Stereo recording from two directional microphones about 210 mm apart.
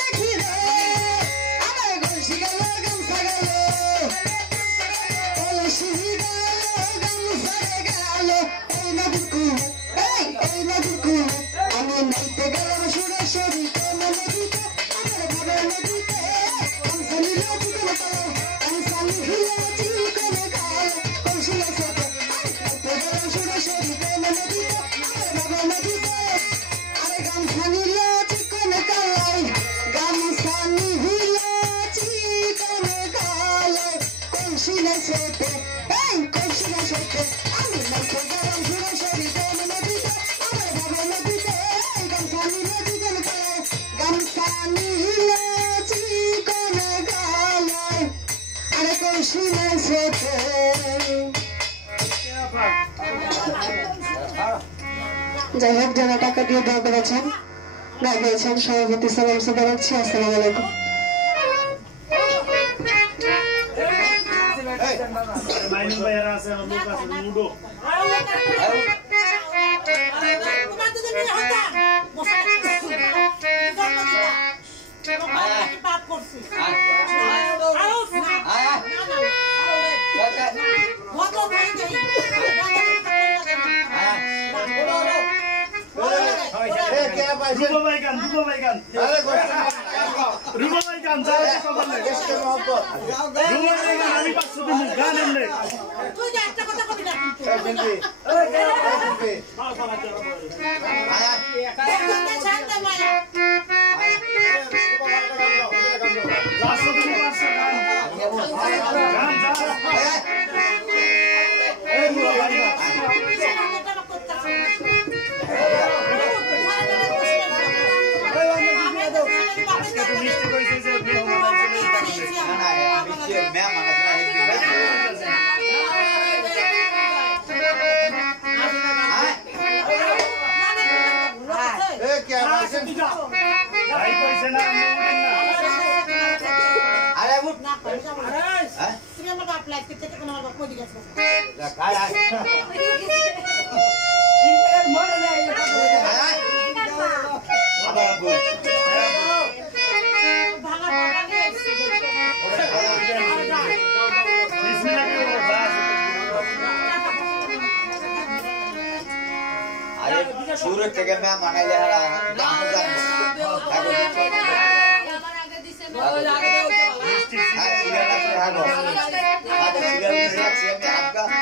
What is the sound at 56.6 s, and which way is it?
Speech, 50° right (ahead or behind).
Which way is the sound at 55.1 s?
50° right (ahead or behind).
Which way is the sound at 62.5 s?
45° right (ahead or behind).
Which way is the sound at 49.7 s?
50° right (ahead or behind).